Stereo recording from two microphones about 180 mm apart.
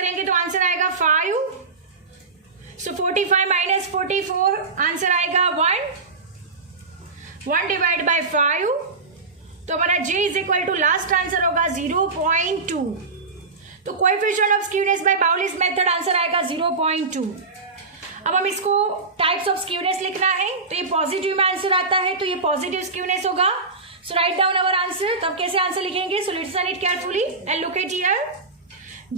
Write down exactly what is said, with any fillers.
करेंगे तो आंसर आएगा five. So forty five minus forty four answer आएगा one. One divide by five, तो हमारा j is equal to last answer होगा ज़ीरो पॉइंट टू. तो coefficient of skewness bye बाउलिस method answer आएगा zero point two. अब हम इसको types of skewness लिखना है, तो ये पॉजिटिव में आंसर आता है तो ये पॉजिटिव स्क्यूनेस होगा. सो राइट डाउन अवर आंसर. तो अब कैसे आंसर लिखेंगे? So listen it carefully and look at here.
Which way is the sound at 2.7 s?
40° right (ahead or behind).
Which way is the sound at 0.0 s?
45° right (ahead or behind).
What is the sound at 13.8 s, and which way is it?
A woman's voice, 45° right (ahead or behind).